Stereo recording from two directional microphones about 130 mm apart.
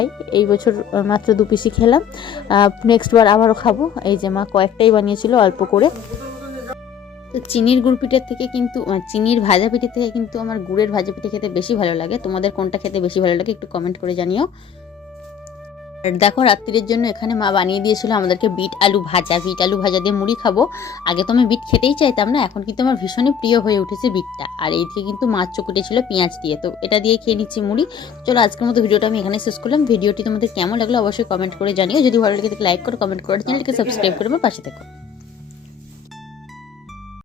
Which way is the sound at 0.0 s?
35° left (ahead or behind).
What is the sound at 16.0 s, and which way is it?
A woman's voice, 50° left (ahead or behind).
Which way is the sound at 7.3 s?
50° left (ahead or behind).